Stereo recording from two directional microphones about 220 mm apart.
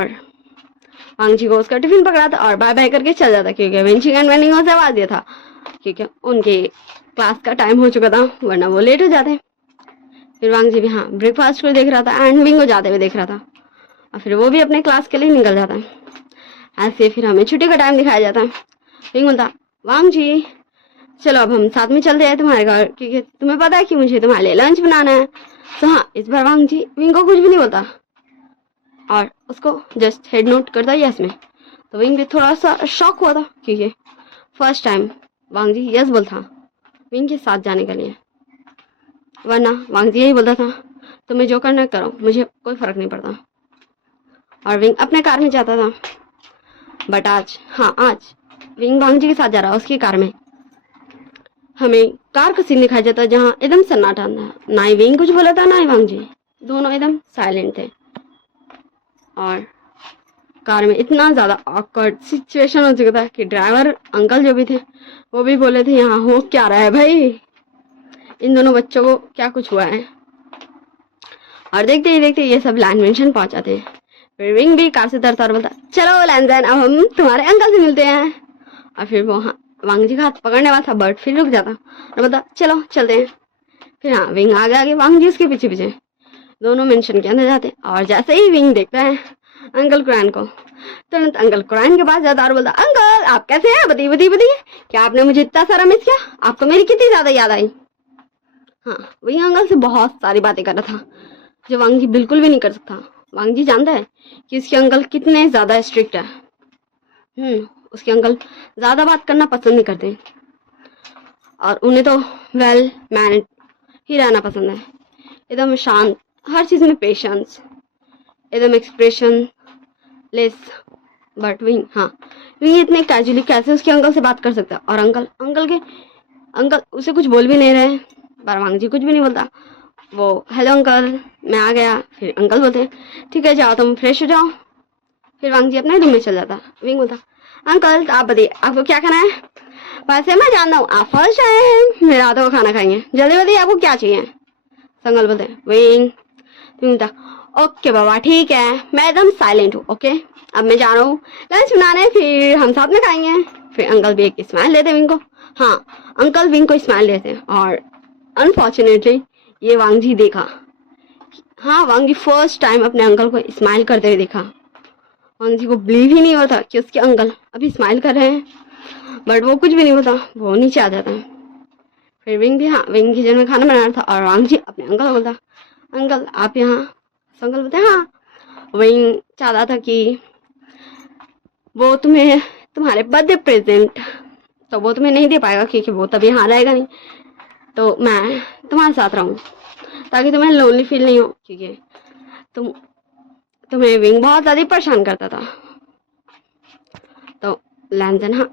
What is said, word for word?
वांगची को उसका टिफिन पकड़ा था और बाय बाय करके चल जाता, क्योंकि वेंचिंग एंड वेनिंगो से आवाज दिया था क्योंकि उनके क्लास का टाइम हो चुका था, वरना वो लेट हो जाते। फिर वांगजी भी हाँ ब्रेकफास्ट को देख रहा था एंड विंगो जाते हुए देख रहा था, और फिर वो भी अपने क्लास के लिए निकल जाता है। ऐसे फिर हमें छुट्टी का टाइम दिखाया जाता है। विंग बोलता वांगजी चलो अब हम साथ में चलते हैं तुम्हारे घर, क्योंकि तुम्हें पता है कि मुझे तुम्हारे लिए लंच बनाना है। तो हाँ इस बार वांगजी विंग को कुछ भी नहीं बोलता और उसको जस्ट हेड नोट करता यस में। तो विंग भी थोड़ा सा शॉक हुआ था, क्योंकि फर्स्ट टाइम वांगजी यस बोलता विंग के साथ जाने के लिए, वरना वांगजी यही बोलता था तुम्हें जो करना करो, मुझे कोई फर्क नहीं पड़ता। और विंग अपने कार में जाता था, बट आज हाँ आज विंग वांगजी के साथ जा रहा है उसकी कार में। हमें कार का सीन दिखाया जाता है जहाँ एकदम सन्नाटा था, ना ही विंग कुछ बोला था ना ही वांगजी, दोनों एकदम साइलेंट थे। और कार में इतना ज़्यादा ऑकवर्ड सिचुएशन हो चुका था कि ड्राइवर अंकल जो भी थे वो भी बोले थे यहाँ हो क्या रहा है भाई, इन दोनों बच्चों को क्या कुछ हुआ है। और देखते ही देखते ये सब लैंड मेंशन पहुंच जाते हैं। फिर विंग भी कार से उतरता और बोलता चलो लैंडन अब हम तुम्हारे अंकल से मिलते हैं। और फिर वो हाँ वांगजी का हाथ पकड़ने वाला था, बट फिर रुक जाता और बोलता चलो चलते हैं। फिर हाँ विंग आगे आगे वांगजी उसके पीछे पीछे, दोनों मेंशन के अंदर जाते। और जैसे ही विंग देखता है अंकल कुरान को, तुरंत अंकल कुरान के पास जाता और बोलता अंकल आप कैसे हैं, बताइए बताइए बताइए, क्या आपने मुझे इतना सारा मिस किया, आपको मेरी कितनी ज्यादा याद आई। हाँ विंग अंकल से बहुत सारी बातें कर रहा था जो वांगजी बिल्कुल भी नहीं कर सकता। वांगजी जानता है कि उसके अंकल कितने ज्यादा स्ट्रिक्ट है। हम्म उसके अंकल ज्यादा बात करना पसंद नहीं करते और उन्हें तो वेल मैनेज ही रहना पसंद है, एकदम शांत, हर चीज में पेशेंस, एकदम एक्सप्रेशन लेस। बट विंग हाँ विंग इतने कैजुअली कैसे उसके अंकल से बात कर सकता है, और अंकल अंकल के अंकल उसे कुछ बोल भी नहीं रहे। पर वांगजी कुछ भी नहीं बोलता, वो हेलो अंकल मैं आ गया। फिर अंकल बोलते ठीक है जाओ तुम फ्रेश हो जाओ। फिर वांगजी अपने रूम में चल जाता। विंग बोलता अंकल तो आप बताइए आपको क्या खाना है। वैसे मैं जानता हूँ आप फर्स्ट आए हैं, मेरे हाथों का खाना खाएंगे, जल्दी बताइए आपको क्या चाहिए। अंकल बोलते विंग विंग बोलता ओके बाबा ठीक है, मैं एकदम साइलेंट हूँ, ओके अब मैं जा रहा हूँ लंच बनाने, फिर हम साथ में खाएंगे। फिर अंकल भी एक स्माइल देते विंग को। हाँ अंकल विंग को स्माइल देते। और अनफॉर्चुनेटली ये वांगजी देखा, हाँ वांगजी फर्स्ट टाइम अपने अंकल को स्माइल करते हुए देखा। वांगजी को बिलीव ही नहीं होता कि उसके अंकल अभी स्माइल कर रहे हैं, बट वो कुछ भी नहीं होता, वो नीचे आ जाता है। फिर विंग भी हाँ विंग किचन में खाना बना रहा था और वांगजी अपने अंकल को बोलता अंकल आप यहाँ। अंकल बोलते हाँ। विंग चाहता था कि वो तुम्हें तुम्हारे बर्थडे प्रेजेंट तो वो तुम्हें नहीं दे पाएगा, क्योंकि वो तभी यहाँ रहेगा नहीं, तो मैं तुम्हारे साथ रहूँ ताकि तुम्हें लोनली फील नहीं हो, क्योंकि तुम तुम्हें विंग बहुत ज़्यादा परेशान करता था। तो लैंडन हाँ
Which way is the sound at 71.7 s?
50° left (ahead or behind).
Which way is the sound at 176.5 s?
45° left (ahead or behind).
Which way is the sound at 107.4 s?
50° left (ahead or behind).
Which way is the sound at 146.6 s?
50° left (ahead or behind).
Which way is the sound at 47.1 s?
55° left (ahead or behind).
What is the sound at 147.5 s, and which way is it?
A woman's voice, 50° left (ahead or behind).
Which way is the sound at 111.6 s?
50° left (ahead or behind).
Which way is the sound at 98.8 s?
50° left (ahead or behind).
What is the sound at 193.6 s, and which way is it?
Speech, 50° left (ahead or behind).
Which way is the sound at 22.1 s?
50° left (ahead or behind).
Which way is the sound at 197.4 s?
50° left (ahead or behind).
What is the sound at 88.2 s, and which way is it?
A woman's voice, 50° left (ahead or behind).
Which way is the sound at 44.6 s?
55° left (ahead or behind).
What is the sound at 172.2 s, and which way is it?
A woman's voice, 50° left (ahead or behind).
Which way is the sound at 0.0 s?
50° left (ahead or behind).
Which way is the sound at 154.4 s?
50° left (ahead or behind).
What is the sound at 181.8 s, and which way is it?
Speech, 50° left (ahead or behind).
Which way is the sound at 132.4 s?
50° left (ahead or behind).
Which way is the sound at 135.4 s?
50° left (ahead or behind).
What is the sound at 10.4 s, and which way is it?
Speech, 50° left (ahead or behind).